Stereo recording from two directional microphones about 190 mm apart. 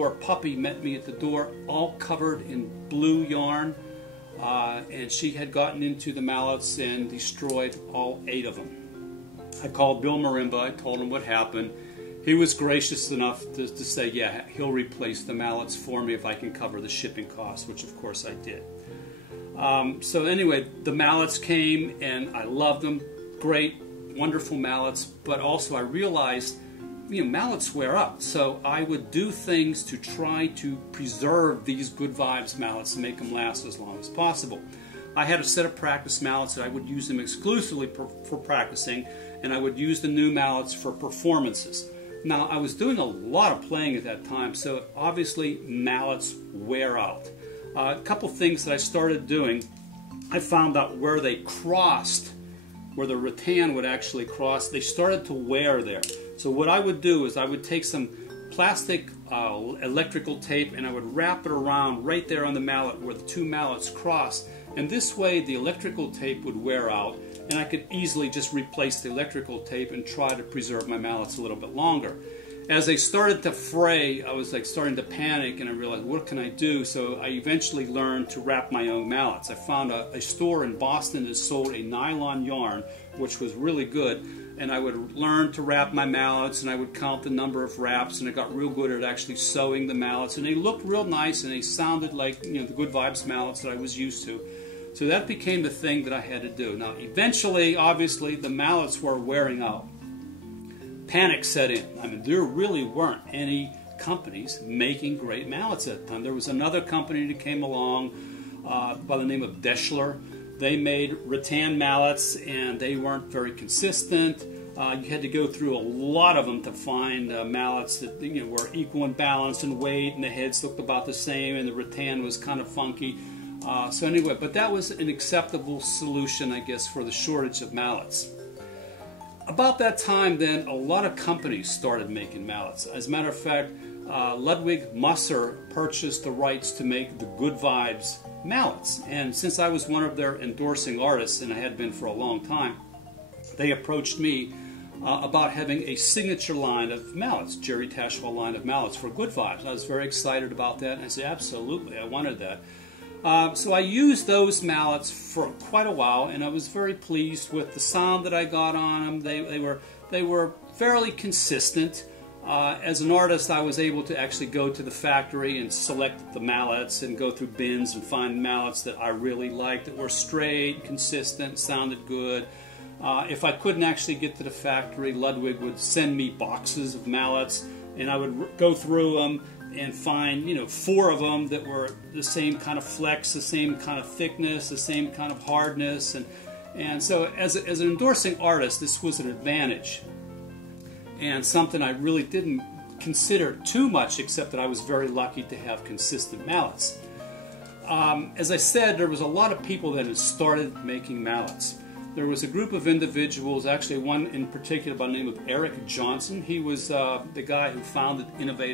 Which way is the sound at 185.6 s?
50° left (ahead or behind).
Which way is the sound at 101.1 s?
50° left (ahead or behind).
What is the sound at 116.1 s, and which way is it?
Speech, 45° left (ahead or behind).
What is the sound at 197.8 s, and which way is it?
Speech, 50° left (ahead or behind).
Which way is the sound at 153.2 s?
55° left (ahead or behind).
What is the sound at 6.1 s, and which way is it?
Speech, 40° left (ahead or behind).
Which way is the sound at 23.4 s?
55° left (ahead or behind).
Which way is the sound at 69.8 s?
50° left (ahead or behind).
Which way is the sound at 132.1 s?
40° left (ahead or behind).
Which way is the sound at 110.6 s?
40° left (ahead or behind).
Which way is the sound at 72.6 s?
65° left (ahead or behind).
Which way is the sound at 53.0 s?
45° left (ahead or behind).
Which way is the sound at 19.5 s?
50° left (ahead or behind).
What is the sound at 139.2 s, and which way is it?
Speech, 55° left (ahead or behind).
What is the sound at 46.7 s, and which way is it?
Speech, 50° left (ahead or behind).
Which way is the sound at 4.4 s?
50° left (ahead or behind).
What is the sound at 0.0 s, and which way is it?
Speech, 45° left (ahead or behind).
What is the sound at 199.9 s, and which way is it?
Speech, 40° left (ahead or behind).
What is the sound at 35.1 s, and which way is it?
Speech, 70° left (ahead or behind).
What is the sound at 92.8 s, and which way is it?
Speech, 50° left (ahead or behind).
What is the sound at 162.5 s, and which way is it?
A man's voice, 50° left (ahead or behind).